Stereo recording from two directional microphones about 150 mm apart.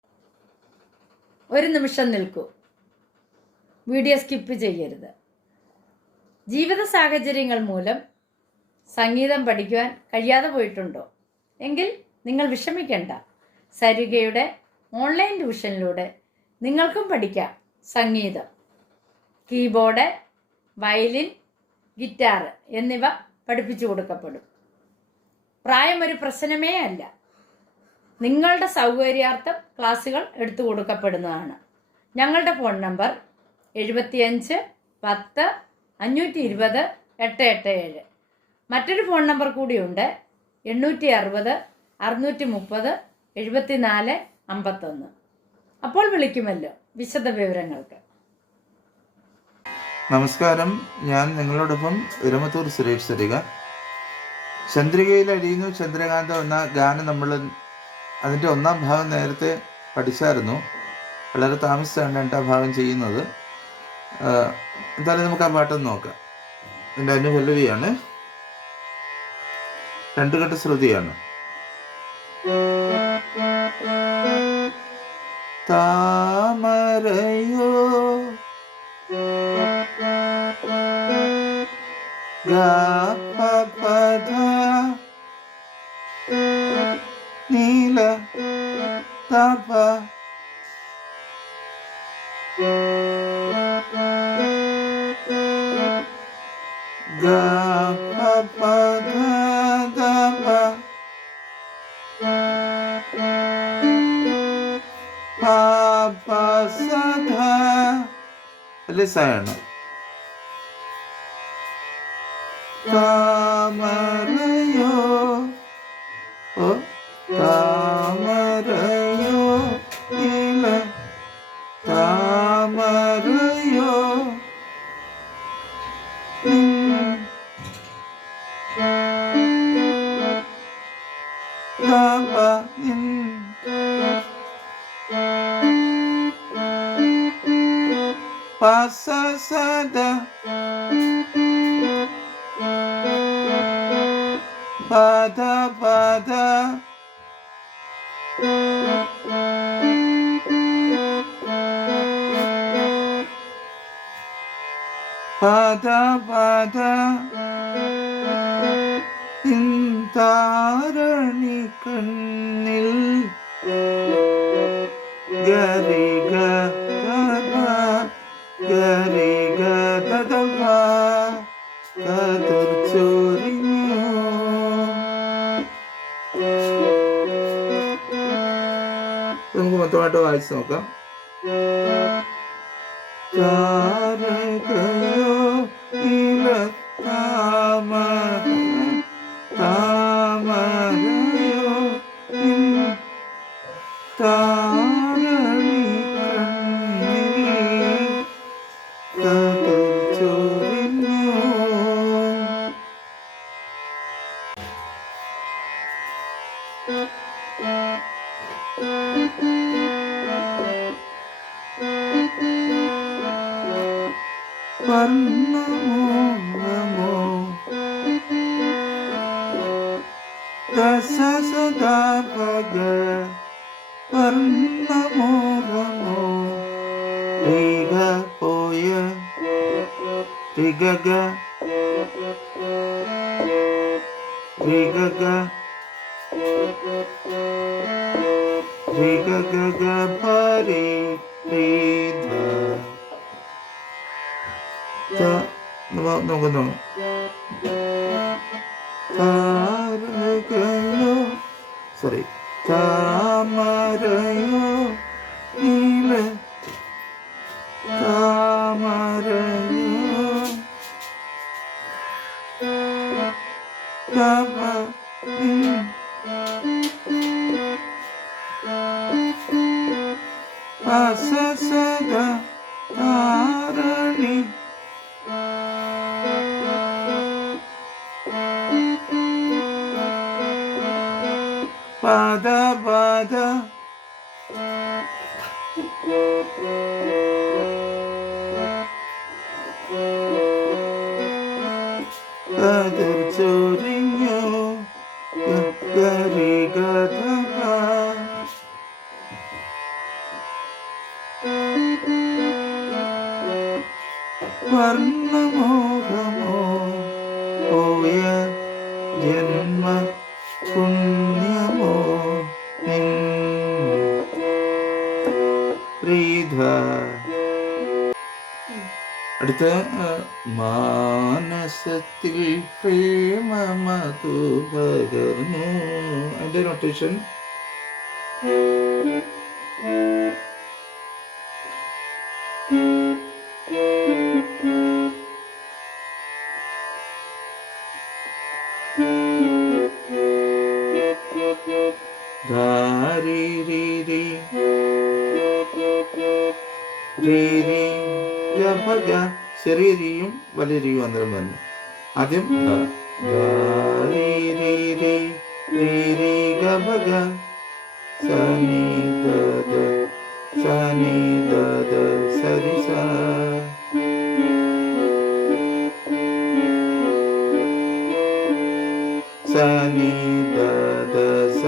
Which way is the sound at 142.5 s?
15° right (ahead or behind).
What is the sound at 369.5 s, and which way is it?
Music, 35° left (ahead or behind).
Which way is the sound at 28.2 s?
20° left (ahead or behind).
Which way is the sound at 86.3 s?
20° right (ahead or behind).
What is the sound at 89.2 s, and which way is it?
Music, 25° left (ahead or behind).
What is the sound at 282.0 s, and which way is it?
Mantra, 10° left (ahead or behind).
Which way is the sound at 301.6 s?
25° right (ahead or behind).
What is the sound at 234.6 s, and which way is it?
Music, 20° left (ahead or behind).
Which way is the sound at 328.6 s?
40° right (ahead or behind).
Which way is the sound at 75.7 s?
30° left (ahead or behind).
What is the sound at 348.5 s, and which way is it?
Music, 35° left (ahead or behind).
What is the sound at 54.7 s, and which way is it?
Speech, 25° left (ahead or behind).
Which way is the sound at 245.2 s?
15° left (ahead or behind).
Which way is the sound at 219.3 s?
20° right (ahead or behind).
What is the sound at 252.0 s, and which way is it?
Speech, 20° left (ahead or behind).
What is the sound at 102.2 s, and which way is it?
Music, 15° right (ahead or behind).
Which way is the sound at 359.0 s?
40° right (ahead or behind).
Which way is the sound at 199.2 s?
25° left (ahead or behind).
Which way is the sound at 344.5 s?
40° right (ahead or behind).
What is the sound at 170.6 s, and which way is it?
Music, 20° left (ahead or behind).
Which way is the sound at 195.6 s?
20° right (ahead or behind).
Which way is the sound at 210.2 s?
20° right (ahead or behind).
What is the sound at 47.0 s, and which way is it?
A woman's voice, 15° left (ahead or behind).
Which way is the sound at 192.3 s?
20° right (ahead or behind).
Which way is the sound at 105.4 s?
20° left (ahead or behind).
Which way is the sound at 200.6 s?
20° right (ahead or behind).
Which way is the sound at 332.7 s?
40° right (ahead or behind).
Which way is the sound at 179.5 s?
15° left (ahead or behind).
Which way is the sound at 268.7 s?
20° right (ahead or behind).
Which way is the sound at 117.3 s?
25° left (ahead or behind).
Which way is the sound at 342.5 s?
35° left (ahead or behind).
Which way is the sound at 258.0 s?
15° left (ahead or behind).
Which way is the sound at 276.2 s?
25° right (ahead or behind).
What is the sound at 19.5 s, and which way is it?
Speech, 15° left (ahead or behind).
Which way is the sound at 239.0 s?
25° left (ahead or behind).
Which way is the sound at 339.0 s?
40° right (ahead or behind).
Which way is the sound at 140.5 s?
15° right (ahead or behind).